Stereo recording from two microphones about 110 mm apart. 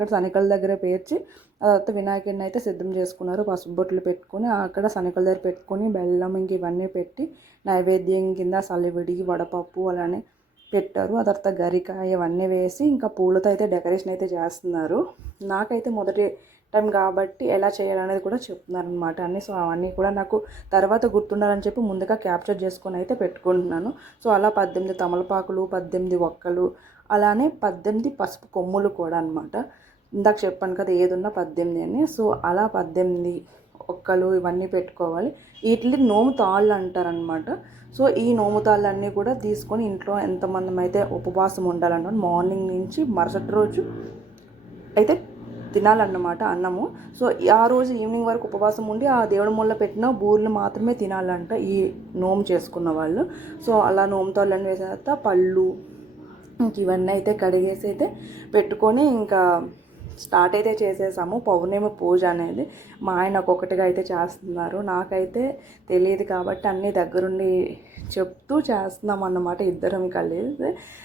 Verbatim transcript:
శనికల దగ్గర పేర్చి తర్వాత వినాయకుడిని అయితే సిద్ధం చేసుకున్నారు. పసుపు బొట్లు పెట్టుకుని అక్కడ శనికల దగ్గర పెట్టుకొని బెల్లం ఇంక ఇవన్నీ పెట్టి నైవేద్యం కింద సలివిడి వడపప్పు అలానే పెట్టారు. ఆ తర్వాత గరికాయ ఇవన్నీ వేసి ఇంకా పూలతో అయితే డెకరేషన్ అయితే చేస్తున్నారు. నాకైతే మొదటి టైం కాబట్టి ఎలా చేయాలనేది కూడా చెప్తున్నారు అనమాట అన్నీ. సో అవన్నీ కూడా నాకు తర్వాత గుర్తుండాలని చెప్పి ముందుగా క్యాప్చర్ చేసుకొని అయితే పెట్టుకుంటున్నాను. సో అలా పద్దెనిమిది తమలపాకులు, పద్దెనిమిది ఒక్కలు, అలానే పద్దెనిమిది పసుపు కొమ్ములు కూడా అనమాట. ఇందాక చెప్పాను కదా ఏదున్నా పద్దెనిమిది అని. సో అలా పద్దెనిమిది ఒక్కలు ఇవన్నీ పెట్టుకోవాలి. వీటిని నోము తాళ్ళు అంటారనమాట. సో ఈ నోము తాళ్ళన్నీ కూడా తీసుకొని ఇంట్లో ఎంతమంది అయితే ఉపవాసం ఉండాలన్నమాట మార్నింగ్ నుంచి మరుసటి రోజు అయితే తినాలన్నమాట అన్నము. సో ఆ రోజు ఈవినింగ్ వరకు ఉపవాసం ఉండి ఆ దేవుడి మూల పెట్టిన బూరెలు మాత్రమే తినాలంట ఈ నోము చేసుకున్న వాళ్ళు. సో అలా నోము తాళ్ళని వేసిన తర్వాత పళ్ళు ఇంక ఇవన్నీ అయితే కడిగేసి అయితే పెట్టుకొని ఇంకా స్టార్ట్ అయితే చేసేసాము పౌర్ణమి పూజ అనేది. మా ఆయన ఒక్కొక్కటిగా అయితే చేస్తున్నారు. నాకైతే తెలియదు కాబట్టి అన్నీ దగ్గరుండి చెప్తూ చేస్తున్నాం అన్నమాట ఇద్దరం కలిసి.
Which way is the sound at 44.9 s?
35° right (ahead or behind).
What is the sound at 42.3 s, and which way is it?
A woman's voice, 15° right (ahead or behind).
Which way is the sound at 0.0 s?
30° right (ahead or behind).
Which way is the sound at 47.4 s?
30° right (ahead or behind).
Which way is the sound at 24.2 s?
15° right (ahead or behind).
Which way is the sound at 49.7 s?
25° right (ahead or behind).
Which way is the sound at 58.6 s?
40° right (ahead or behind).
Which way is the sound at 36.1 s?
20° right (ahead or behind).